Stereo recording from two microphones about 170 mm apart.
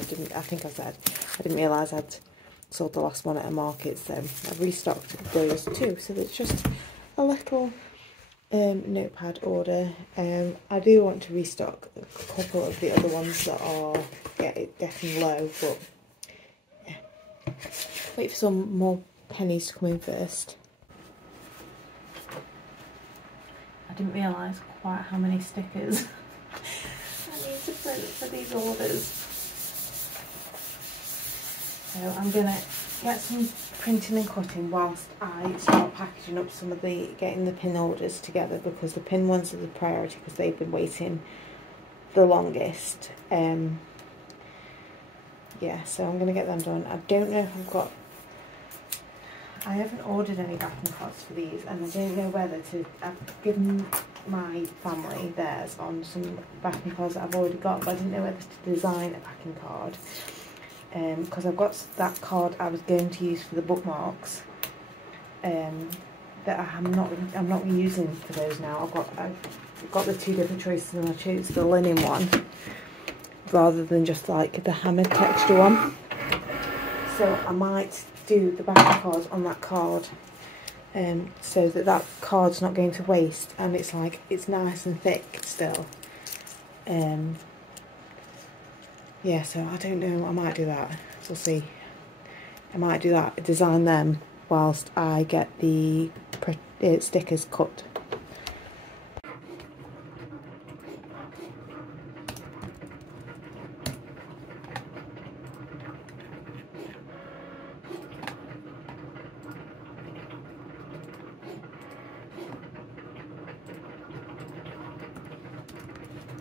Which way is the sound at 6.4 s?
30° left (ahead or behind).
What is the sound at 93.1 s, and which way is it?
A woman's voice, 45° left (ahead or behind).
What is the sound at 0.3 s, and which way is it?
Speech, 30° left (ahead or behind).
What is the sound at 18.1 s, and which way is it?
Speech, 35° left (ahead or behind).